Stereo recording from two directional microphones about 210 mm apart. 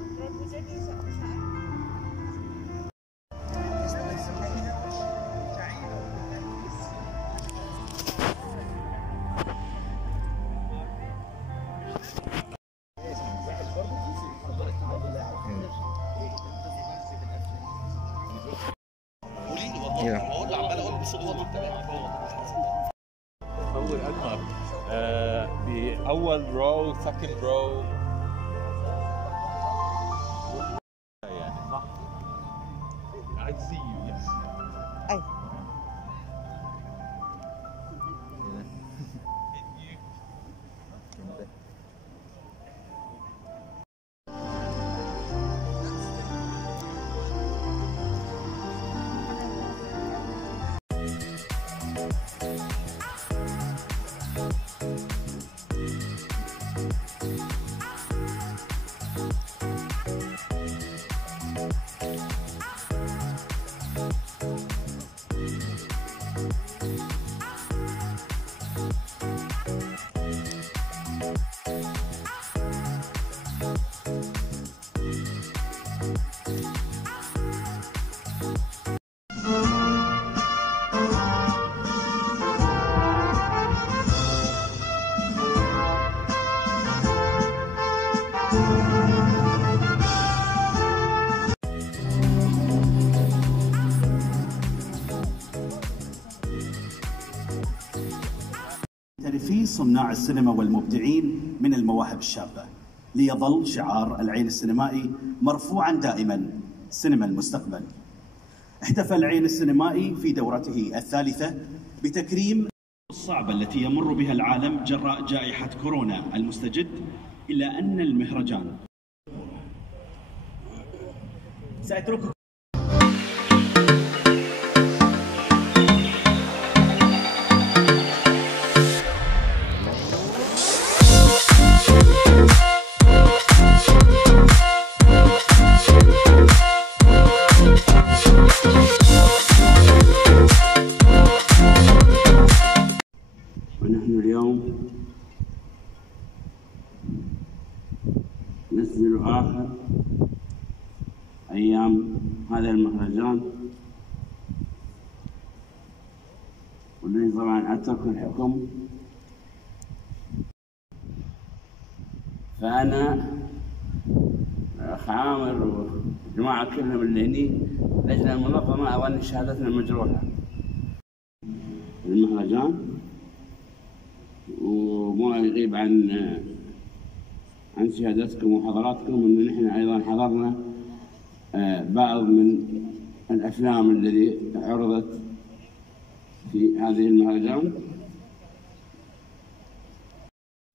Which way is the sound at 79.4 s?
10° right (ahead or behind).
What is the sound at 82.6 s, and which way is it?
Music, 10° right (ahead or behind).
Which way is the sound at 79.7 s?
10° left (ahead or behind).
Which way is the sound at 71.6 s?
Centre (ahead or behind).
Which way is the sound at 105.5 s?
5° left (ahead or behind).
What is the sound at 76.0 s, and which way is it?
Music, centre (ahead or behind).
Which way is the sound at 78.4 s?
Centre (ahead or behind).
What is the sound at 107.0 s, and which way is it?
Speech, 5° left (ahead or behind).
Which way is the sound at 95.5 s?
Centre (ahead or behind).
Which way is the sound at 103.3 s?
5° left (ahead or behind).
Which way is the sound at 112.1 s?
15° right (ahead or behind).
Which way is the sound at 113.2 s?
55° right (ahead or behind).